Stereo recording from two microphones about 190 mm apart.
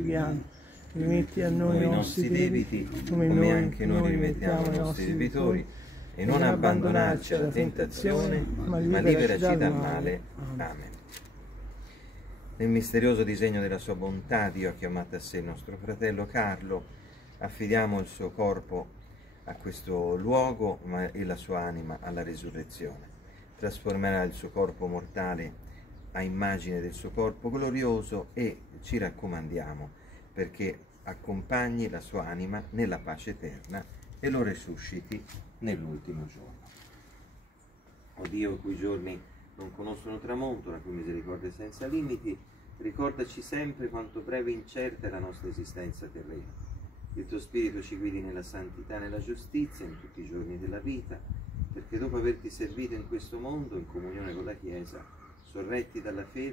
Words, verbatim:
rimetti a noi i nostri debiti, come noi anche noi rimettiamo ai nostri debitori, e non abbandonarci alla tentazione, ma liberaci dal male. Amen. Nel misterioso disegno della sua bontà, Dio ha chiamato a sé il nostro fratello Carlo. Affidiamo il suo corpo a questo luogo e la sua anima alla resurrezione. Trasformerà il suo corpo mortale a immagine del suo corpo glorioso e ci raccomandiamo perché accompagni la sua anima nella pace eterna e lo resusciti nell'ultimo giorno. O Dio, cui giorni non conoscono tramonto, la cui misericordia è senza limiti, ricordaci sempre quanto breve e incerta è la nostra esistenza terrena. Il tuo Spirito ci guidi nella santità e nella giustizia in tutti i giorni della vita, perché dopo averti servito in questo mondo, in comunione con la Chiesa, sorretti dalla fede,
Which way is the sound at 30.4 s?
60° left (ahead or behind).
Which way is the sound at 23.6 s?
55° left (ahead or behind).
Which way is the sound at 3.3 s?
65° left (ahead or behind).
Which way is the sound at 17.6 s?
55° left (ahead or behind).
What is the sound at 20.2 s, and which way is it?
Speech, 60° left (ahead or behind).